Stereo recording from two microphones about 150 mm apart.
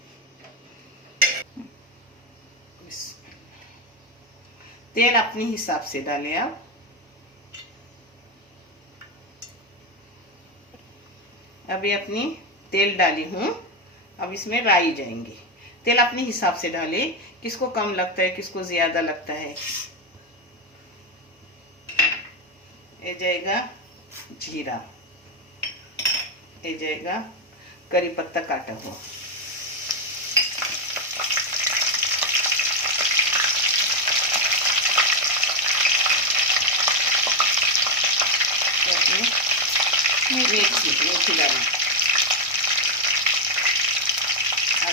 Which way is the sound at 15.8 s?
90° left.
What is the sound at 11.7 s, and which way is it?
A woman's voice, 90° left.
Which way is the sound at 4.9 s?
80° left.